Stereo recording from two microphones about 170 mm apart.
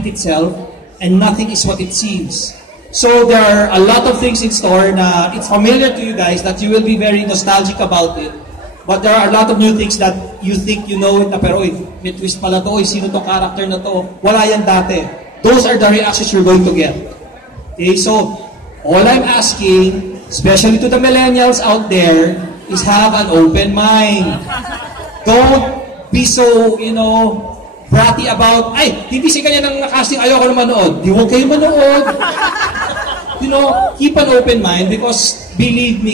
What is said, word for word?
itself, and nothing is what it seems. So there are a lot of things in store na it's familiar to you guys that you will be very nostalgic about it. But there are a lot of new things that you think you know it na pero oy, may twist pala to, oy, sino tong character na to? Wala yan dati. Those are the reactions you're going to get. Okay, so all I'm asking, especially to the millennials out there, is have an open mind. Don't be so, you know, bratty about, ay, hindi si kanya nang casting, ayoko na manood. Di huwag kayo manood. You know, keep an open mind because, believe me,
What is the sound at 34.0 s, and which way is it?
A man's voice, 65° left (ahead or behind).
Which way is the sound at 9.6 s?
65° left (ahead or behind).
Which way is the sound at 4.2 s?
65° left (ahead or behind).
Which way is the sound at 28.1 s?
65° left (ahead or behind).